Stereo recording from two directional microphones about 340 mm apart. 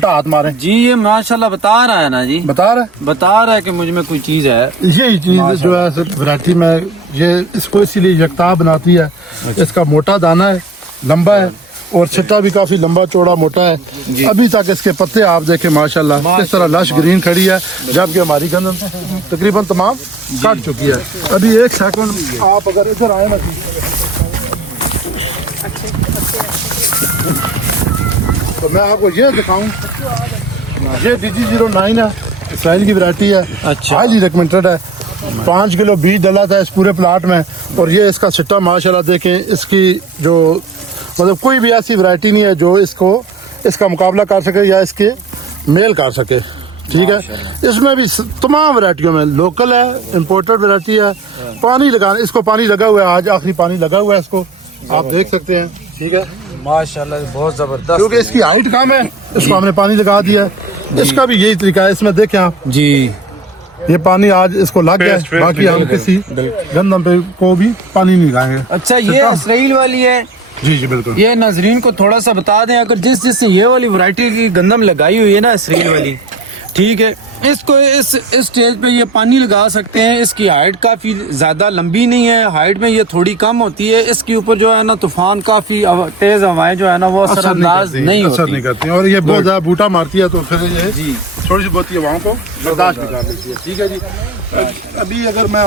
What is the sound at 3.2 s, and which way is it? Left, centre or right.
Speech, centre.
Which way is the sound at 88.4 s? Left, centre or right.
Centre.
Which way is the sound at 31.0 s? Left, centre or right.
Centre.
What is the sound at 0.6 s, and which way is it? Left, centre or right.
Speech, centre.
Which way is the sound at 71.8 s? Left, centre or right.
Right.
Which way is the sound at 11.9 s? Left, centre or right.
Centre.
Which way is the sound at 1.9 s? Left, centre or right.
Centre.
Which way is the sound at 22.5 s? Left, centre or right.
Right.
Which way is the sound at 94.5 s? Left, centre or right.
Centre.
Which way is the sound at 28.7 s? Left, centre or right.
Left.